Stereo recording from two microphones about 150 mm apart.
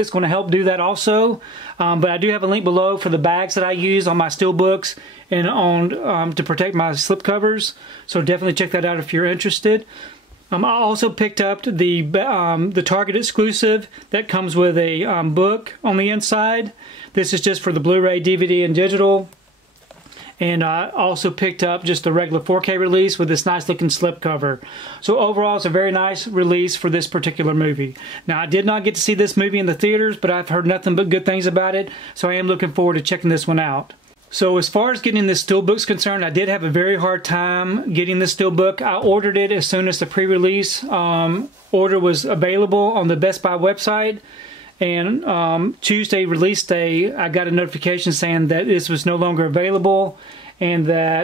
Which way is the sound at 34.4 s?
30° right (ahead or behind).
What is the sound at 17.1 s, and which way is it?
Speech, 30° right (ahead or behind).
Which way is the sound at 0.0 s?
30° right (ahead or behind).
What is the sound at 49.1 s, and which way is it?
Speech, 45° right (ahead or behind).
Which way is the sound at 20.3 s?
35° right (ahead or behind).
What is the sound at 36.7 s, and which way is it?
Speech, 40° right (ahead or behind).